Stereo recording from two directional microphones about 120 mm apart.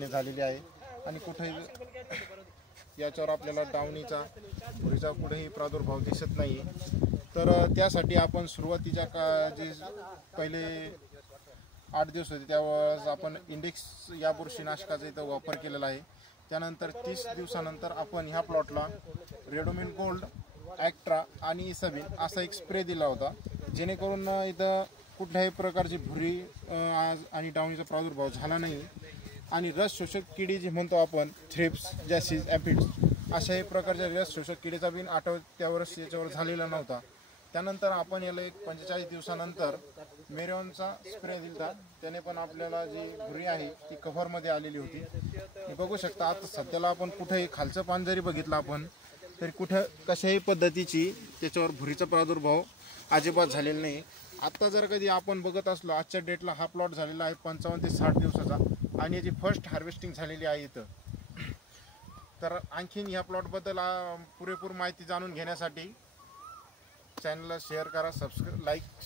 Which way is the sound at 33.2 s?
45° left (ahead or behind).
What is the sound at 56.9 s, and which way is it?
Speech, 35° left (ahead or behind).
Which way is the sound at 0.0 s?
25° left (ahead or behind).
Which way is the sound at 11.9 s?
45° left (ahead or behind).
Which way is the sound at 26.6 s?
65° left (ahead or behind).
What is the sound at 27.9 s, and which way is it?
Speech, 70° left (ahead or behind).